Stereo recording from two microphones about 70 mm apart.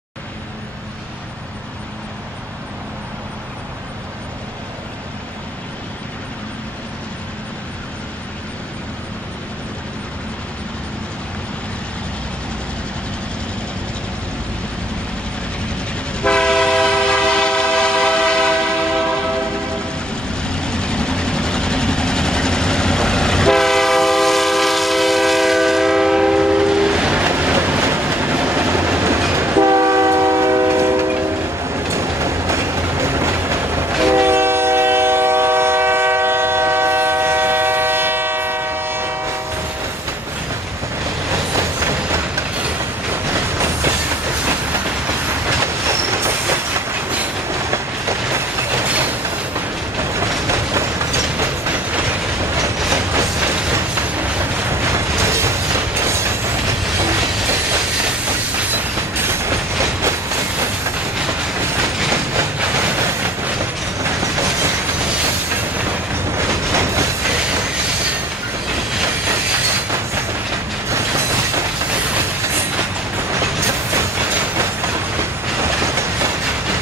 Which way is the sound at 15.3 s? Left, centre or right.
Centre.